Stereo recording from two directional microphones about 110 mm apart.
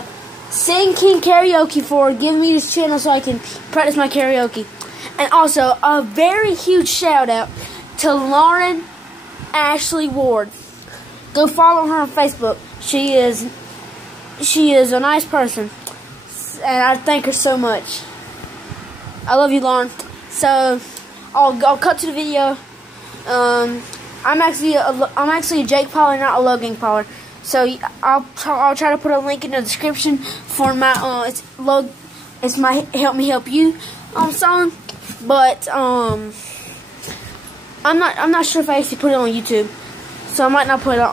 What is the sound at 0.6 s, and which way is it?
A woman's voice, 35° left (ahead or behind).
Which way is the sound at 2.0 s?
25° left (ahead or behind).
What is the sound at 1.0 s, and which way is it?
A woman's voice, 15° left (ahead or behind).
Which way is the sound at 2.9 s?
35° left (ahead or behind).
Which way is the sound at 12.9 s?
10° left (ahead or behind).